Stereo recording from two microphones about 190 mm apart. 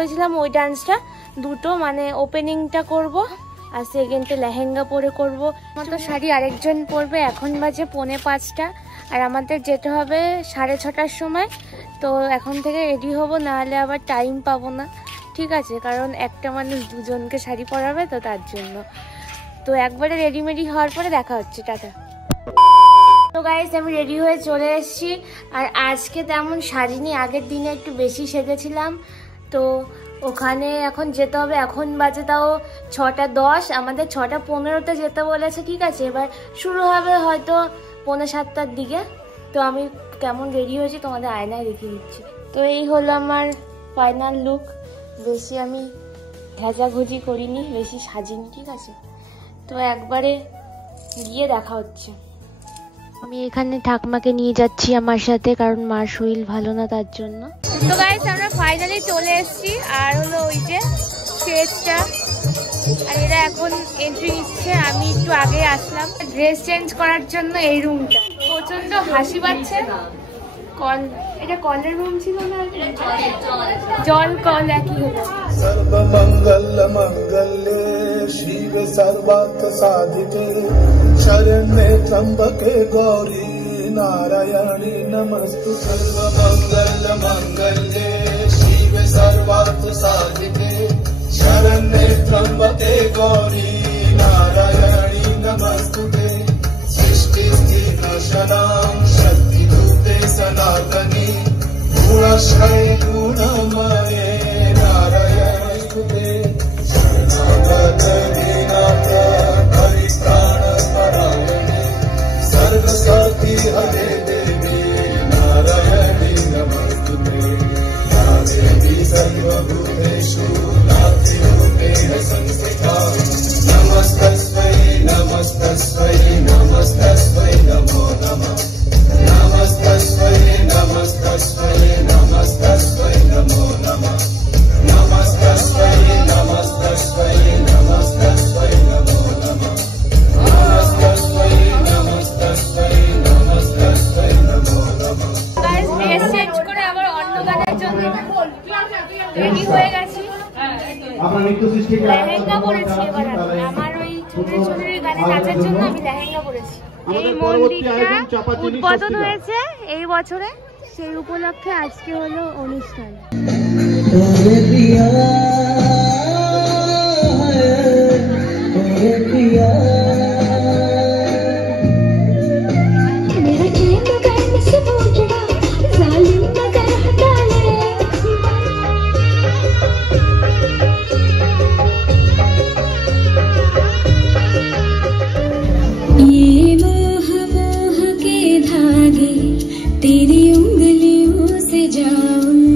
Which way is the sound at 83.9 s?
20° left (ahead or behind).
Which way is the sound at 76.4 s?
20° left (ahead or behind).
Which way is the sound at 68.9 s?
Centre (ahead or behind).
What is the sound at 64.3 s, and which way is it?
Music, 5° right (ahead or behind).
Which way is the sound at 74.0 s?
5° right (ahead or behind).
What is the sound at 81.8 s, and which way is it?
Music, 20° left (ahead or behind).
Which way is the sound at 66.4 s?
Centre (ahead or behind).